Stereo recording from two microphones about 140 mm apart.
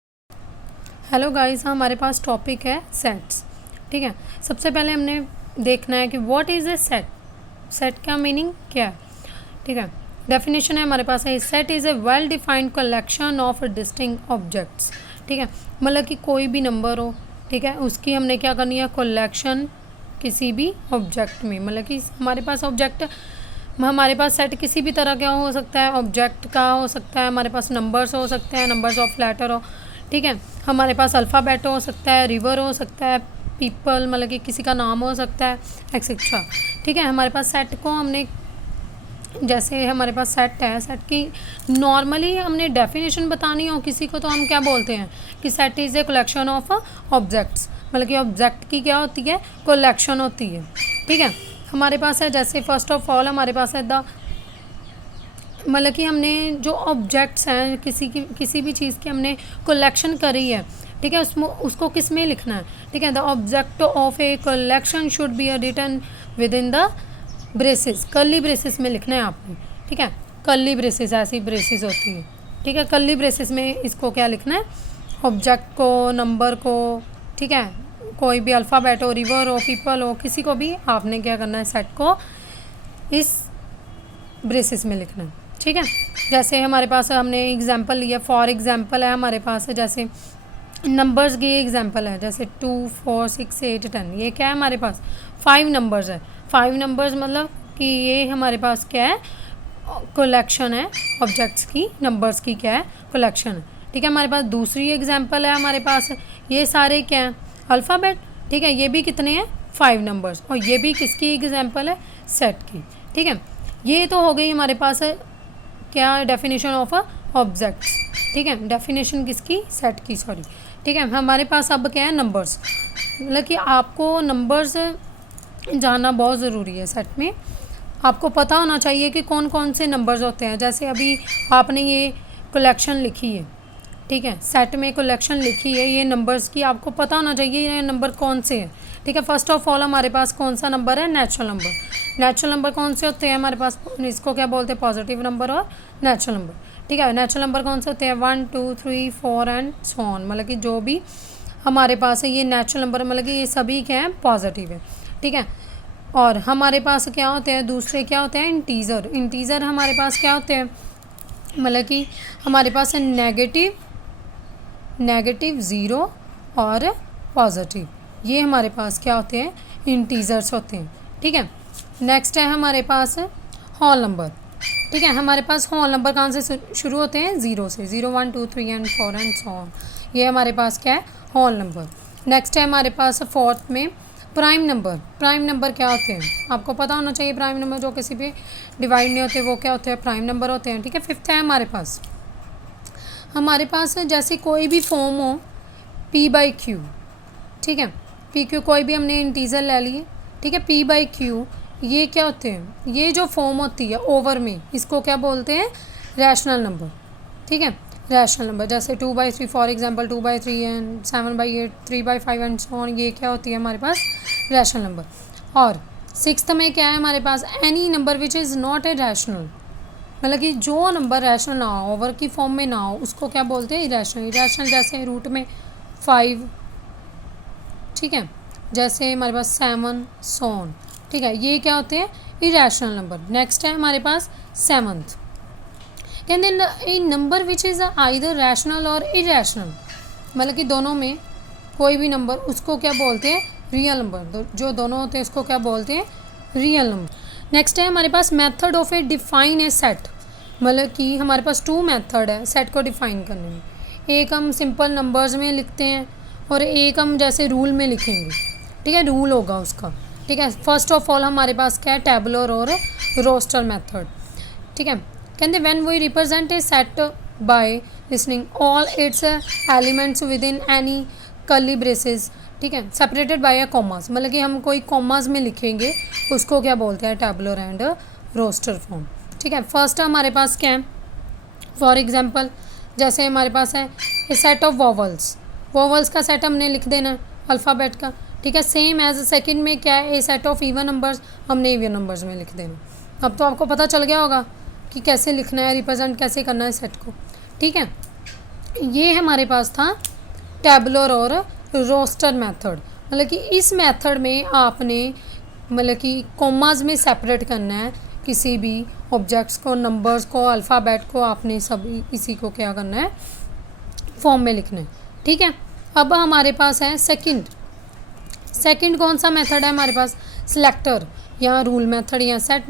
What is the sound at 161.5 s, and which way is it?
A woman's voice, 20° right (ahead or behind).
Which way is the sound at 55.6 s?
15° right (ahead or behind).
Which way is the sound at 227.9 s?
30° right (ahead or behind).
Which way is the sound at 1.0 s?
20° right (ahead or behind).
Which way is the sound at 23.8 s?
10° right (ahead or behind).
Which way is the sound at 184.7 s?
25° right (ahead or behind).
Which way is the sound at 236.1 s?
30° right (ahead or behind).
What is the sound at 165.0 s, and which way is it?
A woman's voice, 25° right (ahead or behind).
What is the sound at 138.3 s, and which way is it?
A woman's voice, 15° right (ahead or behind).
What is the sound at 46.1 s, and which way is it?
A woman's voice, 10° right (ahead or behind).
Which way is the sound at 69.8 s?
15° right (ahead or behind).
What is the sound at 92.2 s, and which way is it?
A woman's voice, 15° right (ahead or behind).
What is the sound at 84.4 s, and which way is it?
A woman's voice, 15° right (ahead or behind).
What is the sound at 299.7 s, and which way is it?
A woman's voice, 30° right (ahead or behind).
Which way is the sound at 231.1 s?
25° right (ahead or behind).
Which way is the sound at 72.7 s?
15° right (ahead or behind).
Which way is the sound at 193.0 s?
25° right (ahead or behind).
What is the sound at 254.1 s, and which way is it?
A woman's voice, 25° right (ahead or behind).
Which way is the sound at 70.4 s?
5° right (ahead or behind).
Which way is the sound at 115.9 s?
15° right (ahead or behind).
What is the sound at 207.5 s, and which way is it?
A woman's voice, 25° right (ahead or behind).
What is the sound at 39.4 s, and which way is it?
Speech, 15° right (ahead or behind).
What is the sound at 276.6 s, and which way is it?
A woman's voice, 25° right (ahead or behind).